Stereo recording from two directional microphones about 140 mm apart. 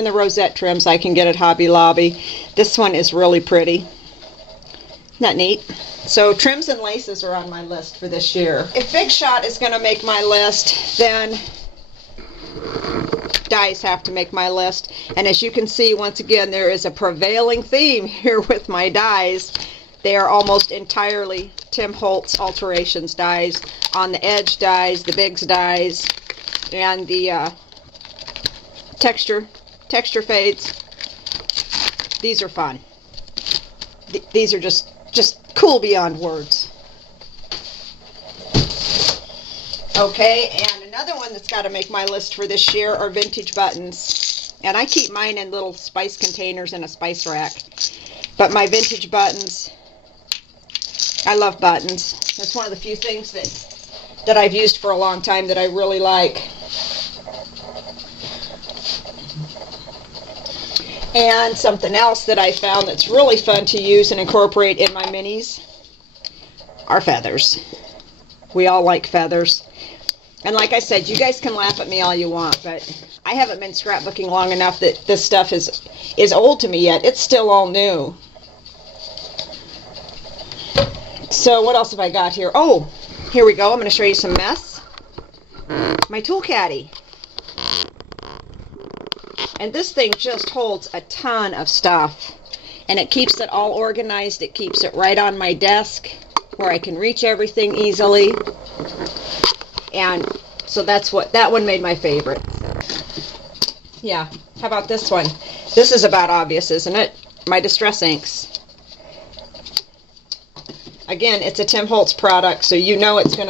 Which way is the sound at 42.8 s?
40° left (ahead or behind).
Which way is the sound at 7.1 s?
45° left (ahead or behind).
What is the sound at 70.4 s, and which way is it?
Speech, 25° left (ahead or behind).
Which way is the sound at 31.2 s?
30° left (ahead or behind).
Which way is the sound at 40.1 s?
25° left (ahead or behind).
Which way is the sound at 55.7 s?
45° left (ahead or behind).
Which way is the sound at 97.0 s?
30° left (ahead or behind).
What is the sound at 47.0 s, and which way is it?
A woman's voice, 20° left (ahead or behind).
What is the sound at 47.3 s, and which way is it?
Speech, 40° left (ahead or behind).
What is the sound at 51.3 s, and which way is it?
A woman's voice, 30° left (ahead or behind).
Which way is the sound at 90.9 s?
15° left (ahead or behind).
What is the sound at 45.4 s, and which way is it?
A woman's voice, 25° left (ahead or behind).